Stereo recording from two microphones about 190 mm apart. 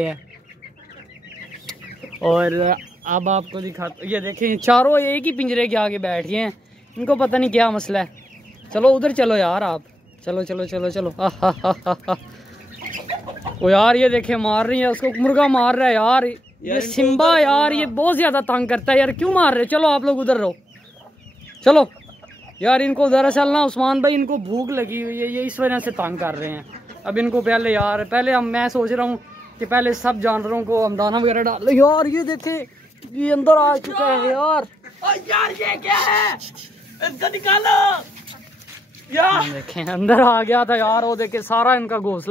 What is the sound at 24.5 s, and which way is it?
Speech, 15° right (ahead or behind).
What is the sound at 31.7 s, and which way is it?
Speech, 20° left (ahead or behind).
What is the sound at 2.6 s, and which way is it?
Speech, 45° right (ahead or behind).